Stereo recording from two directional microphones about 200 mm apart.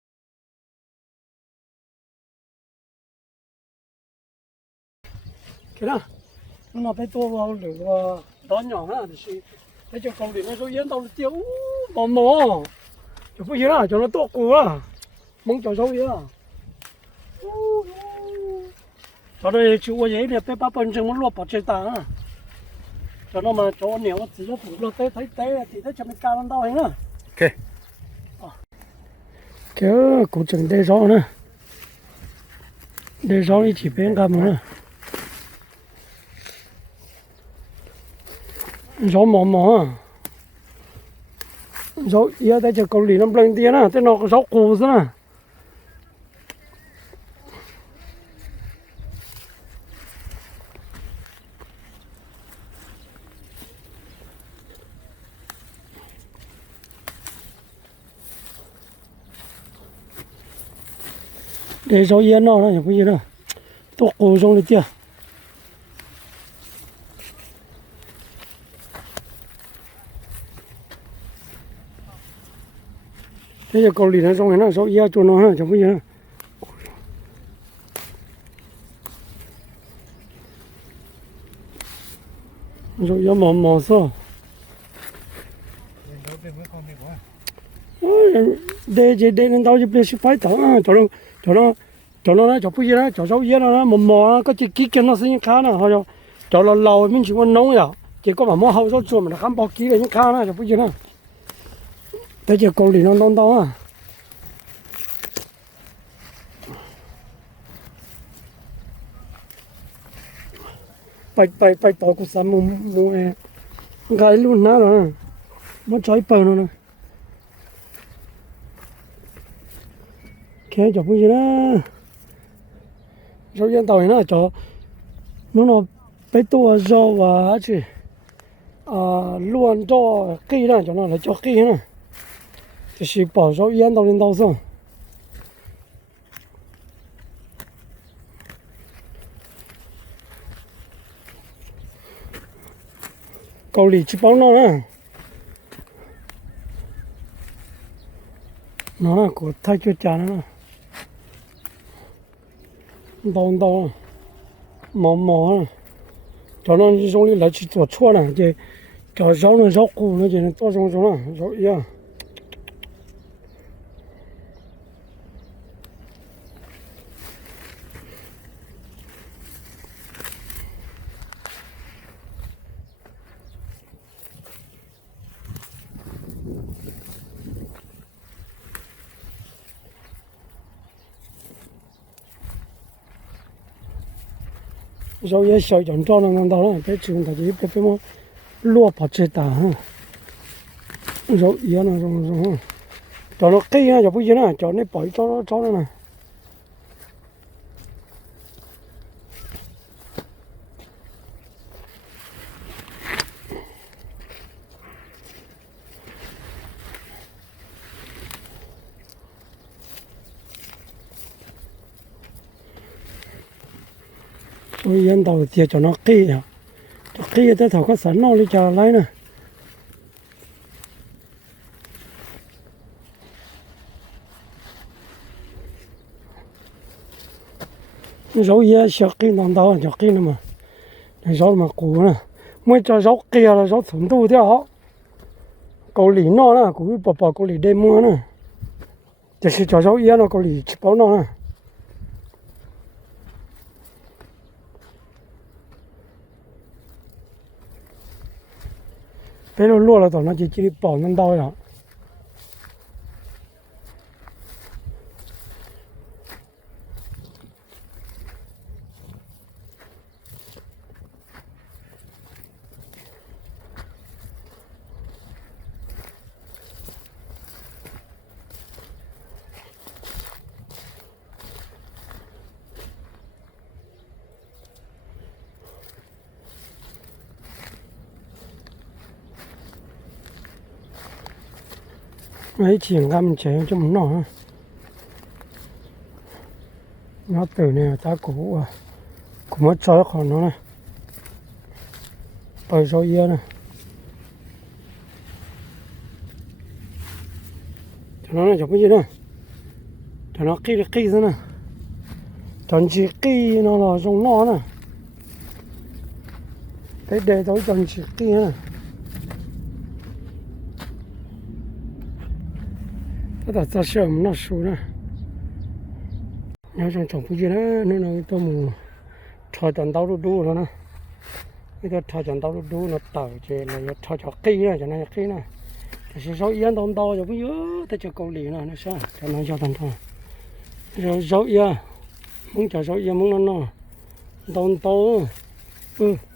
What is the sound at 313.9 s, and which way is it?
Speech, 5° right (ahead or behind).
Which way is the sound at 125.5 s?
50° right (ahead or behind).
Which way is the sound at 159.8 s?
25° right (ahead or behind).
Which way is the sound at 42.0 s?
20° right (ahead or behind).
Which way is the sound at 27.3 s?
10° right (ahead or behind).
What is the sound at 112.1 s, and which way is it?
Speech, 50° right (ahead or behind).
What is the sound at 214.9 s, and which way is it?
Speech, 35° right (ahead or behind).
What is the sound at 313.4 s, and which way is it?
Speech, 5° right (ahead or behind).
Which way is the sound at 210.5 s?
40° left (ahead or behind).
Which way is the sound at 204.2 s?
45° left (ahead or behind).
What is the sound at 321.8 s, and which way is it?
Speech, 10° right (ahead or behind).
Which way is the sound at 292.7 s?
15° right (ahead or behind).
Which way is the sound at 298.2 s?
10° right (ahead or behind).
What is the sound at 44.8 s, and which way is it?
Speech, centre (ahead or behind).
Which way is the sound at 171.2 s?
20° left (ahead or behind).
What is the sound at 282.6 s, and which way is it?
Speech, 5° right (ahead or behind).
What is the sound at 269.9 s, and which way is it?
Walk, 25° left (ahead or behind).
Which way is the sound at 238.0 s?
25° right (ahead or behind).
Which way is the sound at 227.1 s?
20° left (ahead or behind).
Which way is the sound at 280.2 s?
20° left (ahead or behind).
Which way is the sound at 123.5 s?
20° right (ahead or behind).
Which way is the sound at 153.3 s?
30° right (ahead or behind).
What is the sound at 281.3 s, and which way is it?
Walk, 15° left (ahead or behind).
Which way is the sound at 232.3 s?
10° right (ahead or behind).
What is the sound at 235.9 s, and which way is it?
Speech, 10° left (ahead or behind).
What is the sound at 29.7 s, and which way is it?
Speech, 15° right (ahead or behind).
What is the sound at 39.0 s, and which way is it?
Speech, 5° right (ahead or behind).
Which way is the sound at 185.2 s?
35° right (ahead or behind).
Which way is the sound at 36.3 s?
55° left (ahead or behind).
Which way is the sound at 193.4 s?
15° right (ahead or behind).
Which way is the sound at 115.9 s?
40° right (ahead or behind).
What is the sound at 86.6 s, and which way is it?
Bee, 55° left (ahead or behind).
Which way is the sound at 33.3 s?
Centre (ahead or behind).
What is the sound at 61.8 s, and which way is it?
Speech, 35° right (ahead or behind).